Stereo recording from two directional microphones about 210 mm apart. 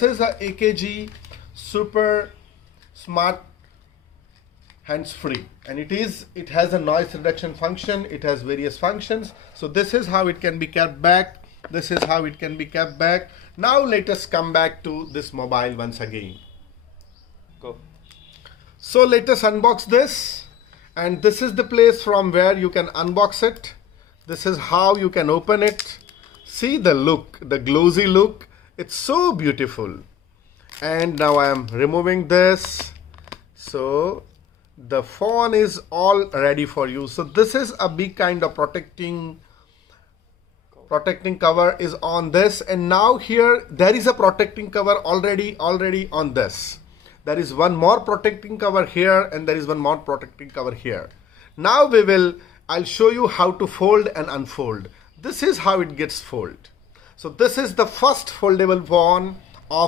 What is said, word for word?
This is a A K G super smart hands-free, and it is it has a noise reduction function. It has various functions. So this is how it can be kept back. This is how it can be kept back. Now let us come back to this mobile once again. Go. So let us unbox this, and this is the place from where you can unbox it. This is how you can open it. See the look, the glossy look. It's so beautiful. And now I am removing this. So the phone is all ready for you. So this is a big kind of protecting protecting cover is on this, and now here there is a protecting cover already already on this. There is one more protecting cover here, and there is one more protecting cover here. Now we will I'll show you how to fold and unfold. This is how it gets folded. So this is the first foldable phone of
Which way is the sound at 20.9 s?
35° left (ahead or behind).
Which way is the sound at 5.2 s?
35° left (ahead or behind).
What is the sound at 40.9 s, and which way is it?
Speech, 20° left (ahead or behind).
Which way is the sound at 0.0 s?
35° left (ahead or behind).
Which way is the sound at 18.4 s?
45° left (ahead or behind).